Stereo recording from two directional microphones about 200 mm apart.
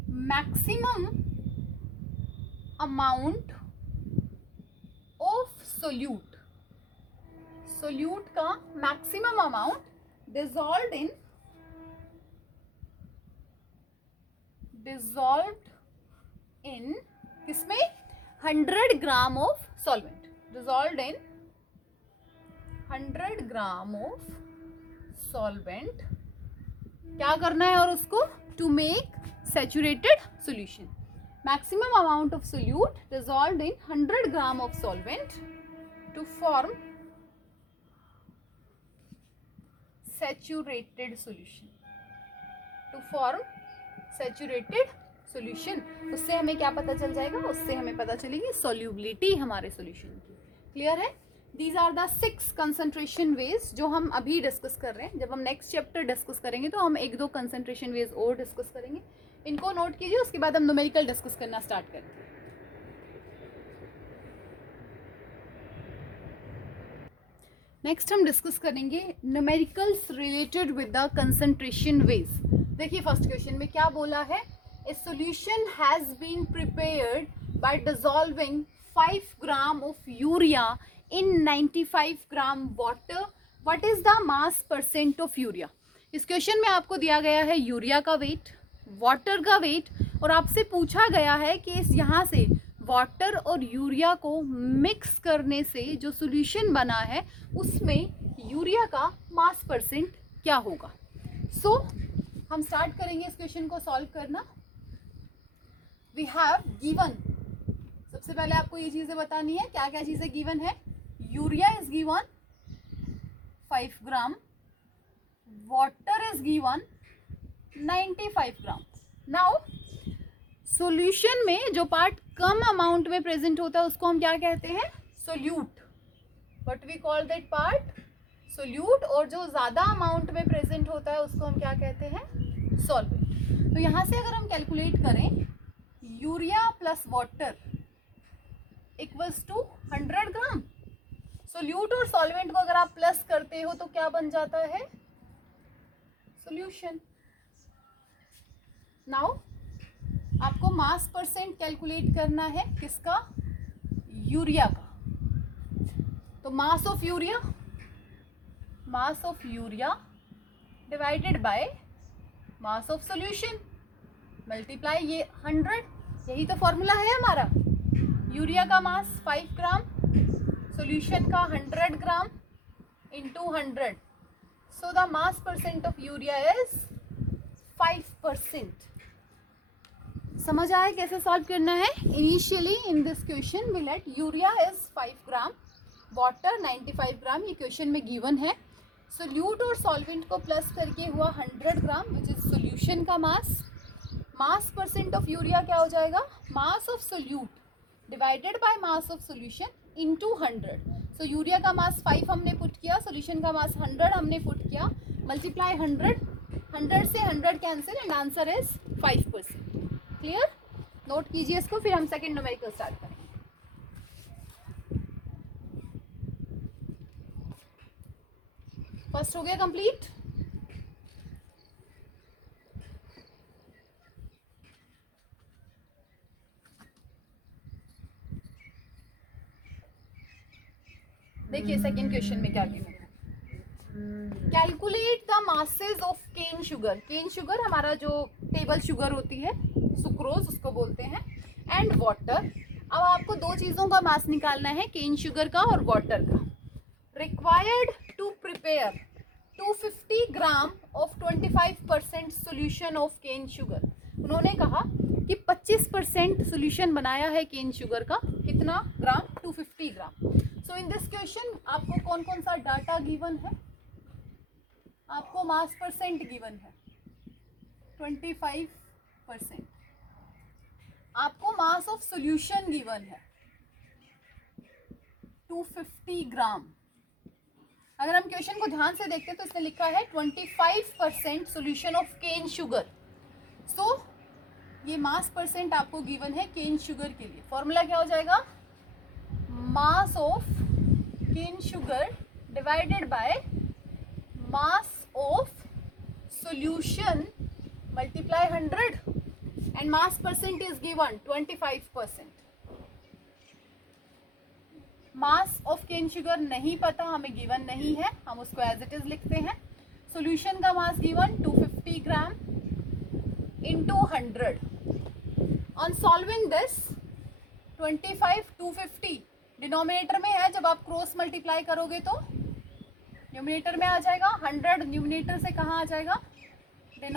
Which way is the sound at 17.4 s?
15° left (ahead or behind).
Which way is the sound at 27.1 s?
Centre (ahead or behind).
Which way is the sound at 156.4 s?
20° left (ahead or behind).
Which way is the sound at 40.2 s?
10° left (ahead or behind).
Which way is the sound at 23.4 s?
Centre (ahead or behind).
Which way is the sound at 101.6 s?
20° left (ahead or behind).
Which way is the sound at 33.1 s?
20° left (ahead or behind).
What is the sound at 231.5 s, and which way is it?
A woman's voice, centre (ahead or behind).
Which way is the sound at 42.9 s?
5° left (ahead or behind).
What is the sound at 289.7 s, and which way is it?
Speech, 5° left (ahead or behind).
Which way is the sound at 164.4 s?
5° left (ahead or behind).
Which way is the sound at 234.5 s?
15° left (ahead or behind).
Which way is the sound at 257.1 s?
5° left (ahead or behind).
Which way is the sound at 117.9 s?
10° left (ahead or behind).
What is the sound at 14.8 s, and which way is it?
Child singing, 10° left (ahead or behind).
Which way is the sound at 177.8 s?
10° left (ahead or behind).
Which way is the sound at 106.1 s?
15° left (ahead or behind).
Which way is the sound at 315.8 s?
20° left (ahead or behind).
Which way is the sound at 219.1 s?
25° left (ahead or behind).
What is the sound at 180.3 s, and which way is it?
A woman's voice, 15° left (ahead or behind).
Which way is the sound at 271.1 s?
15° left (ahead or behind).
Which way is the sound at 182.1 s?
15° right (ahead or behind).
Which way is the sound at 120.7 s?
10° left (ahead or behind).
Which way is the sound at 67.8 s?
30° left (ahead or behind).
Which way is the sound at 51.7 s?
25° left (ahead or behind).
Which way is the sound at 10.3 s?
15° left (ahead or behind).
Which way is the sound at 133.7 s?
10° left (ahead or behind).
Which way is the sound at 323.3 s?
10° left (ahead or behind).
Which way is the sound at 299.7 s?
10° left (ahead or behind).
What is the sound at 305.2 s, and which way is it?
A woman's voice, 10° left (ahead or behind).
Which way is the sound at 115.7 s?
10° left (ahead or behind).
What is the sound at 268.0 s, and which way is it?
Speech, 10° left (ahead or behind).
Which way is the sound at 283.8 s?
15° left (ahead or behind).